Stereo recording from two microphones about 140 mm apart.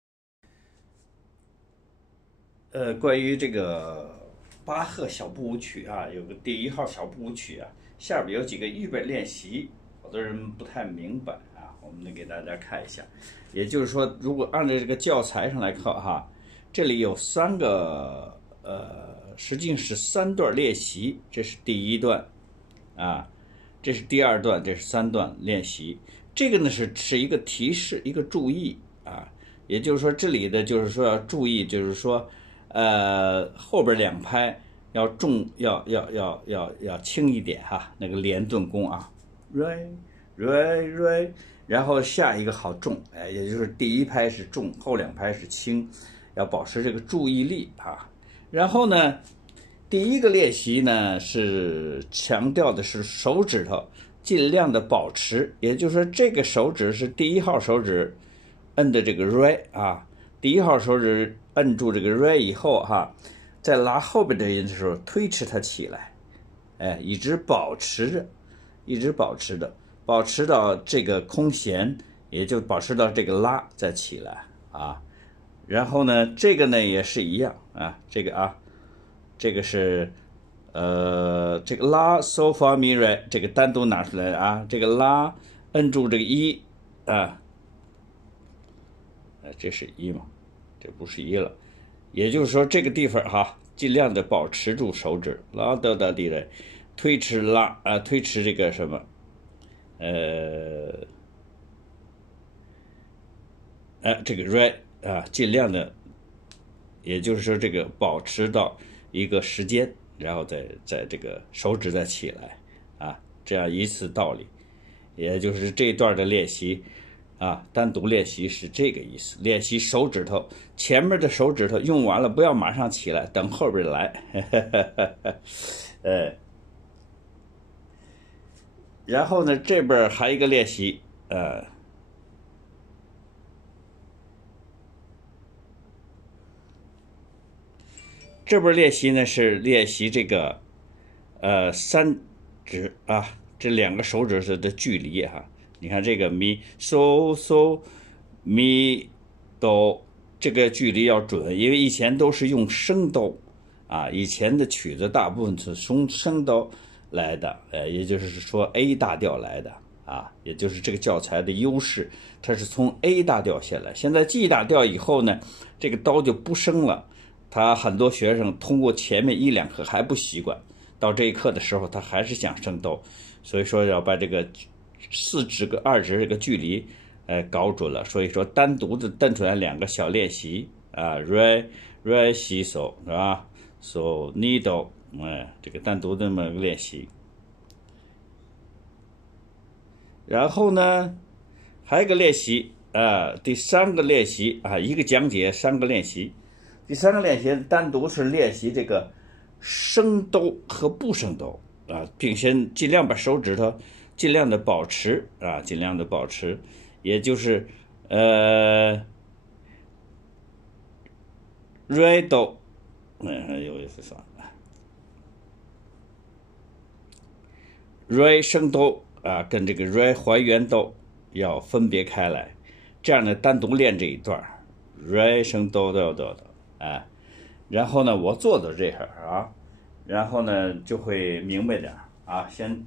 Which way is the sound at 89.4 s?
40° right (ahead or behind).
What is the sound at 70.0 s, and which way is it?
Speech, 30° right (ahead or behind).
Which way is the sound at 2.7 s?
10° right (ahead or behind).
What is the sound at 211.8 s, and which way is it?
Speech, 45° right (ahead or behind).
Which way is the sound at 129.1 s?
25° right (ahead or behind).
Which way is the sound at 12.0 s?
5° right (ahead or behind).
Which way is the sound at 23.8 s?
40° right (ahead or behind).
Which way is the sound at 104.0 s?
45° right (ahead or behind).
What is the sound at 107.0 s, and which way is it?
Speech, 45° right (ahead or behind).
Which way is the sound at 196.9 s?
25° right (ahead or behind).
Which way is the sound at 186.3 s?
40° right (ahead or behind).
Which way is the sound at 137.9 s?
45° right (ahead or behind).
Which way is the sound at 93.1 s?
45° right (ahead or behind).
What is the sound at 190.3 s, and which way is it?
Speech, 35° right (ahead or behind).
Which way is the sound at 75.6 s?
20° right (ahead or behind).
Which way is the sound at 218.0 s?
40° right (ahead or behind).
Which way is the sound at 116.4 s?
40° right (ahead or behind).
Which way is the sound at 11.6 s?
10° right (ahead or behind).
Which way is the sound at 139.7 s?
50° right (ahead or behind).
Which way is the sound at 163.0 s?
40° right (ahead or behind).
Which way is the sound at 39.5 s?
15° right (ahead or behind).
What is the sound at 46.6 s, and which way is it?
Speech, 30° right (ahead or behind).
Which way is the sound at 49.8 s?
25° right (ahead or behind).